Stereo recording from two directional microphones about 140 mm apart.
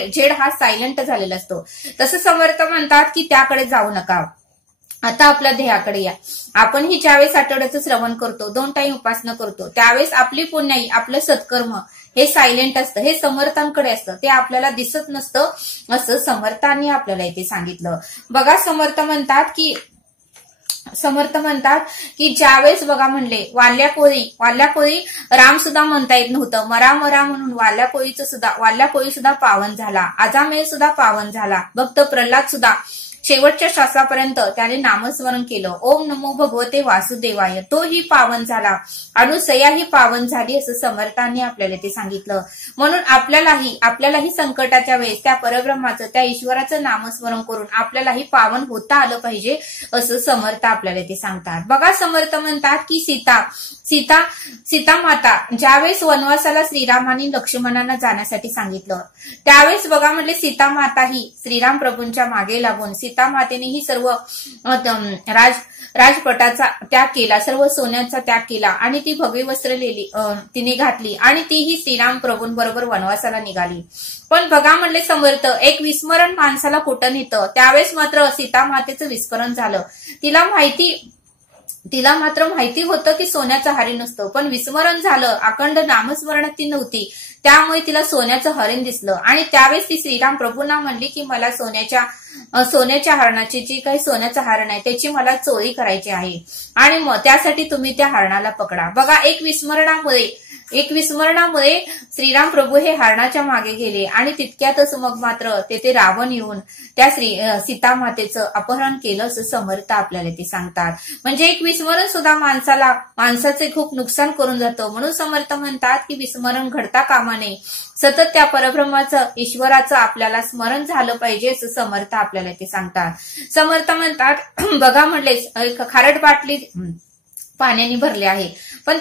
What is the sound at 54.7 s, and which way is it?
A woman's voice, 20° left (ahead or behind).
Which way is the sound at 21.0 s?
20° left (ahead or behind).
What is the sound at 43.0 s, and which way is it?
A woman's voice, 15° left (ahead or behind).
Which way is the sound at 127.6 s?
15° left (ahead or behind).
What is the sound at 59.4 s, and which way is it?
A woman's voice, 20° left (ahead or behind).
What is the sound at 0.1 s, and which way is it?
A woman's voice, 20° left (ahead or behind).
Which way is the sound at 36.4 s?
15° left (ahead or behind).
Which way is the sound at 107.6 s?
15° left (ahead or behind).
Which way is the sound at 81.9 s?
15° left (ahead or behind).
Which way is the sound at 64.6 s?
20° left (ahead or behind).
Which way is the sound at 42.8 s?
15° left (ahead or behind).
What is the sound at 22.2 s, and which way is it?
A woman's voice, 20° left (ahead or behind).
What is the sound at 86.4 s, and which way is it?
A woman's voice, 15° left (ahead or behind).